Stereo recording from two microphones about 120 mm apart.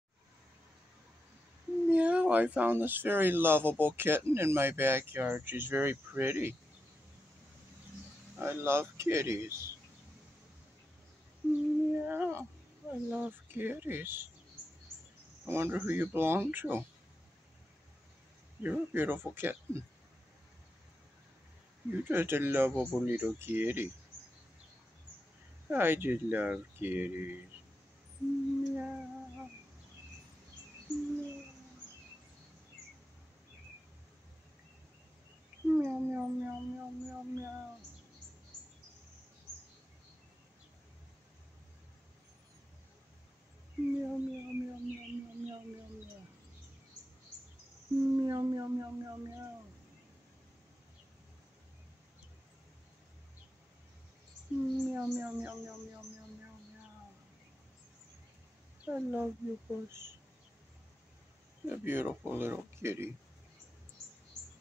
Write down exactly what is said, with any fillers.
Meow, I found this very lovable kitten in my backyard. She's very pretty. I love kitties. Meow, I love kitties. I wonder who you belong to. You're a beautiful kitten. You're just a lovable little kitty. I just love kitties. Meow. Meow. Meow, meow, meow, meow, meow, meow. Meow, meow, meow, meow, meow, meow, meow, meow. Meow, meow, meow, meow, meow. Meow, meow, meow, meow, meow, meow, meow, meow. I love you, Puss. You're a beautiful little kitty.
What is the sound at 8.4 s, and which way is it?
Speech, 20° right (ahead or behind).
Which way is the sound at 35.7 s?
15° right (ahead or behind).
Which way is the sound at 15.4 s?
20° right (ahead or behind).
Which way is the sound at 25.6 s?
15° right (ahead or behind).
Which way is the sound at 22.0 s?
20° right (ahead or behind).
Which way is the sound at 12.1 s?
20° right (ahead or behind).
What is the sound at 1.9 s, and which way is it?
Speech, 10° right (ahead or behind).